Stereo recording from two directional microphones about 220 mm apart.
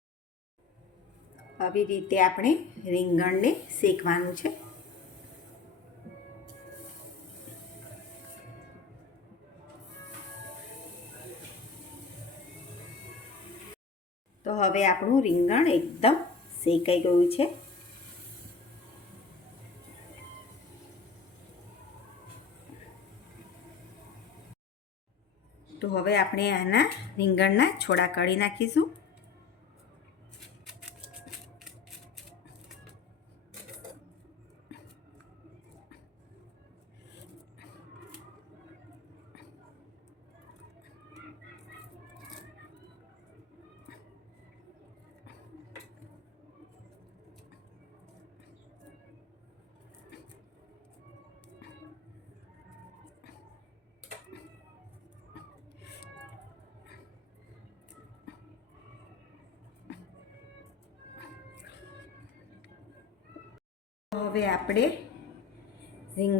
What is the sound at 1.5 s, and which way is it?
A woman's voice, 35° left (ahead or behind).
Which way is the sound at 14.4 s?
35° left (ahead or behind).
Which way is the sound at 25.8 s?
50° left (ahead or behind).